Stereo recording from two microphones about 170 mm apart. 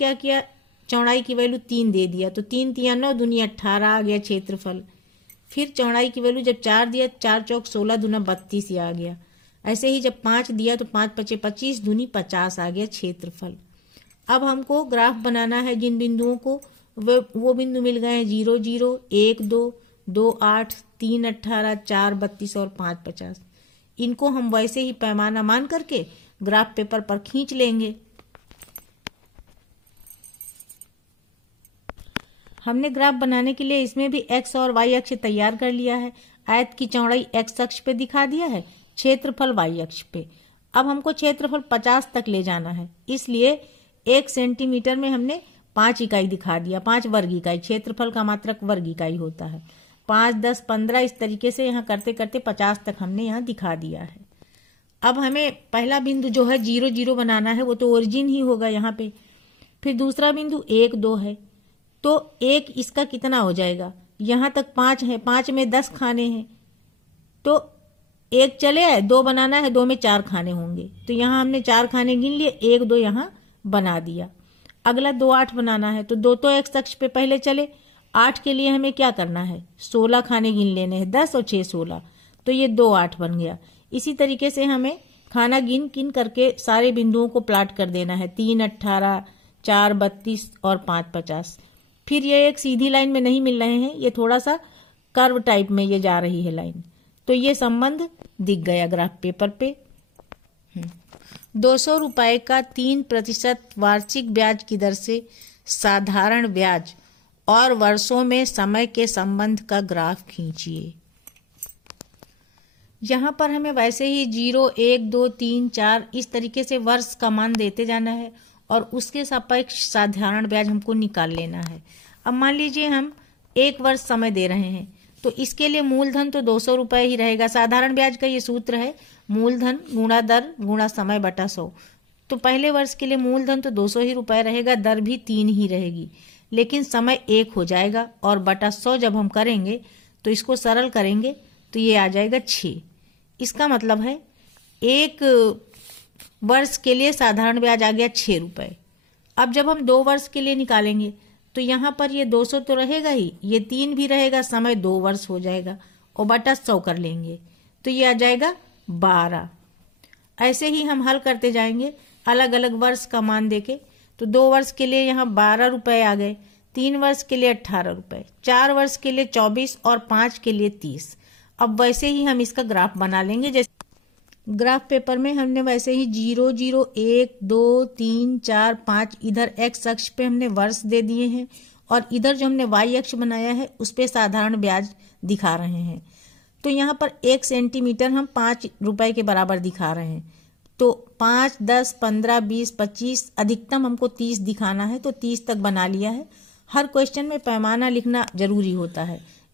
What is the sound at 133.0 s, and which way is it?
A woman's voice, 45° left (ahead or behind).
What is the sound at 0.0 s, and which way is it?
A woman's voice, 60° left (ahead or behind).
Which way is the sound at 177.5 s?
55° left (ahead or behind).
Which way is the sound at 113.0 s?
45° left (ahead or behind).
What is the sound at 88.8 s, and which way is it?
Speech, 35° left (ahead or behind).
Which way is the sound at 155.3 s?
55° left (ahead or behind).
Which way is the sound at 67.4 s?
35° left (ahead or behind).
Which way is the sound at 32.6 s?
35° left (ahead or behind).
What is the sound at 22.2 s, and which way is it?
Speech, 60° left (ahead or behind).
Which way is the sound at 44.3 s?
40° left (ahead or behind).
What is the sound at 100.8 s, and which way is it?
Speech, 45° left (ahead or behind).